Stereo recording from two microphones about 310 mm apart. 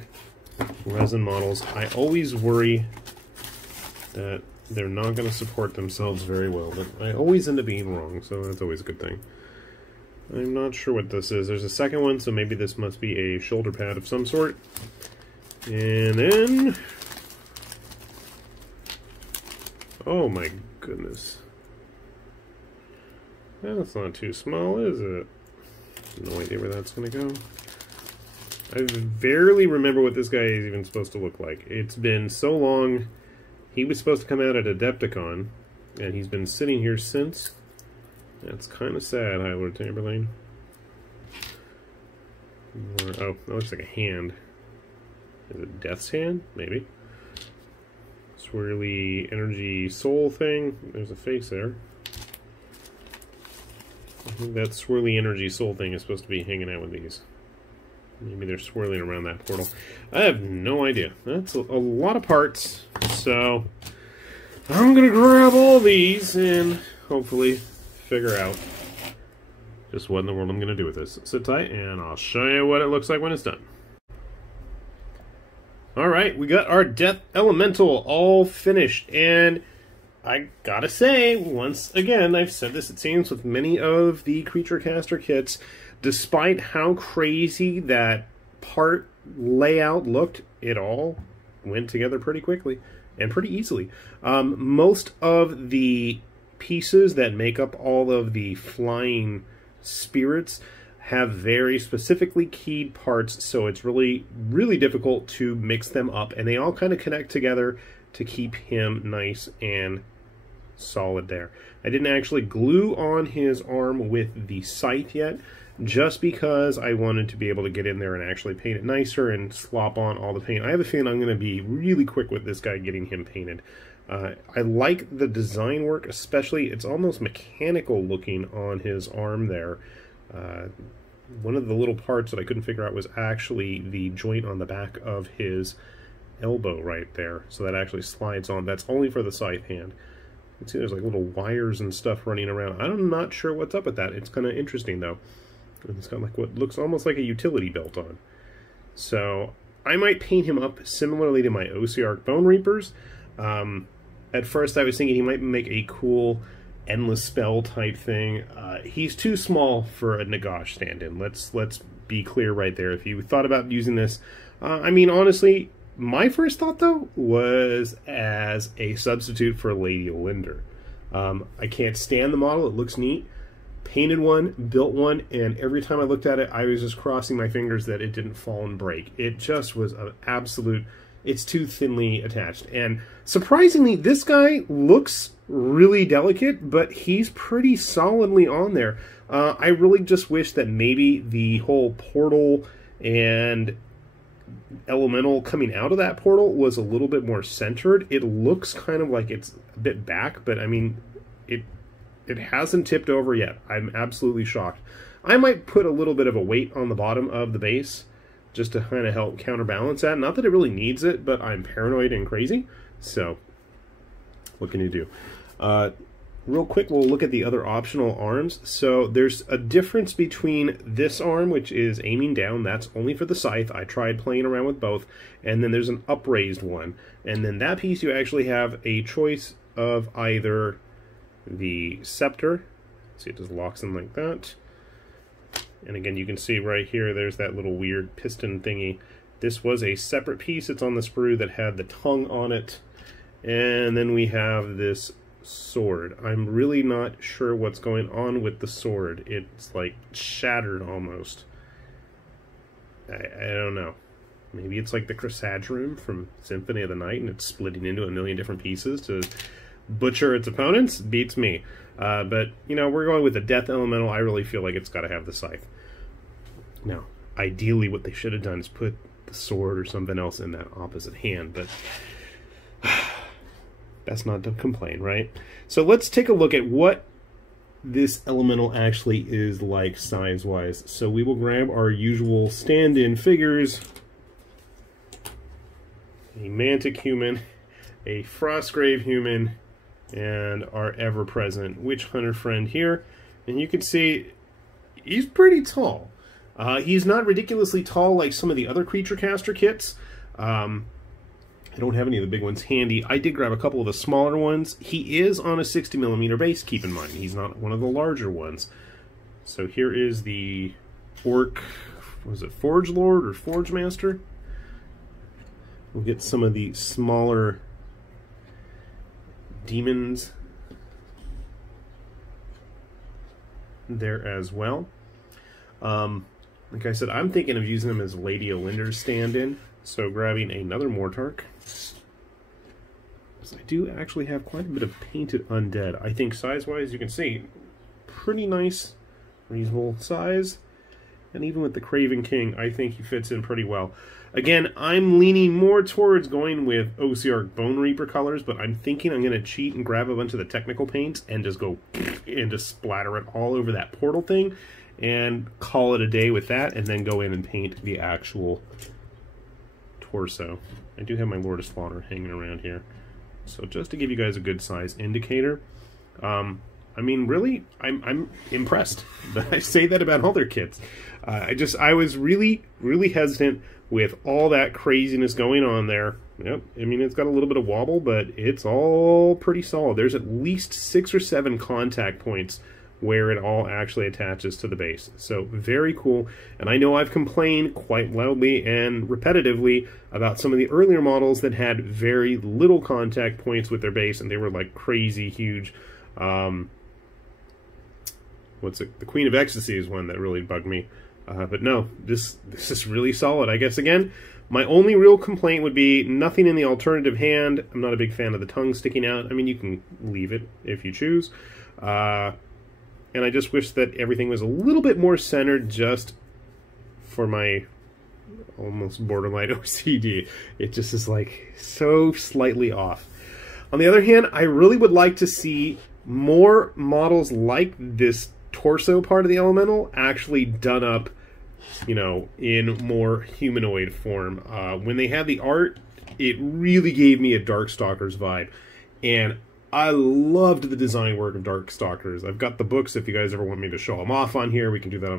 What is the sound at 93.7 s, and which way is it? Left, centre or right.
Speech, centre.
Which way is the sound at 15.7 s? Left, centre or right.
Centre.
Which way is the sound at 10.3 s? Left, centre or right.
Centre.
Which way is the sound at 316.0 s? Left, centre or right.
Centre.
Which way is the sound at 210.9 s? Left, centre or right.
Centre.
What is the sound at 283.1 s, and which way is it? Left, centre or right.
Speech, centre.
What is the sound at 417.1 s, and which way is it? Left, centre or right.
Speech, centre.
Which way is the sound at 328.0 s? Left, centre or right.
Centre.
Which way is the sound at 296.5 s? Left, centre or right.
Centre.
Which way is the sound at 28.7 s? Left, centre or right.
Centre.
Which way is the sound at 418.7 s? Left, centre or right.
Centre.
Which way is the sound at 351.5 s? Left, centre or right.
Centre.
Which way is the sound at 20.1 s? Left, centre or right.
Centre.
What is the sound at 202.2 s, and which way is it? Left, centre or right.
Speech, centre.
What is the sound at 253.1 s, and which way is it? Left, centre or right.
Speech, centre.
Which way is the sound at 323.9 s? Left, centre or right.
Centre.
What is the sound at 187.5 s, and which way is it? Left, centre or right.
A man's voice, centre.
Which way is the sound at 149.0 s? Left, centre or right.
Centre.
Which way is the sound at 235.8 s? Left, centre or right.
Centre.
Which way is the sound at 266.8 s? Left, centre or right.
Centre.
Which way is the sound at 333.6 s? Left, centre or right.
Centre.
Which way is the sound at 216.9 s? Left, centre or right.
Centre.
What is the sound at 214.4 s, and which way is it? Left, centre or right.
Speech, centre.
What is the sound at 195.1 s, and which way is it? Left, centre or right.
Speech, centre.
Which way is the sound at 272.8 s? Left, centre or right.
Centre.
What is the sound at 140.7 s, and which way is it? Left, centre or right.
Speech, centre.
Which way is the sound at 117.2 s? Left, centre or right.
Centre.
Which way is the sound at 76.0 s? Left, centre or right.
Centre.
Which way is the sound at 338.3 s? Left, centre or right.
Centre.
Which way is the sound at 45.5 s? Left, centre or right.
Centre.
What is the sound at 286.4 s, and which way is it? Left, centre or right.
Speech, centre.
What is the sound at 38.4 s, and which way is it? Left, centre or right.
Speech, centre.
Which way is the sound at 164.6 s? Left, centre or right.
Centre.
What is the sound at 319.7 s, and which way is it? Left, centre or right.
Speech, centre.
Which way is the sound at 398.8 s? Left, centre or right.
Centre.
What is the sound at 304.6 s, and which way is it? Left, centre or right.
Speech, centre.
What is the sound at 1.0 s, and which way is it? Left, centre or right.
Speech, centre.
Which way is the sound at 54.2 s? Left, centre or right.
Centre.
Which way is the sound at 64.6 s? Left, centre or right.
Centre.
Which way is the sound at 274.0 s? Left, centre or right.
Centre.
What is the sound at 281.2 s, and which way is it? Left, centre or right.
Speech, left.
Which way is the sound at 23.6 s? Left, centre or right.
Centre.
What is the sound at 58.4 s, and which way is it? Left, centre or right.
Speech, centre.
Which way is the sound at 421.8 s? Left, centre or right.
Centre.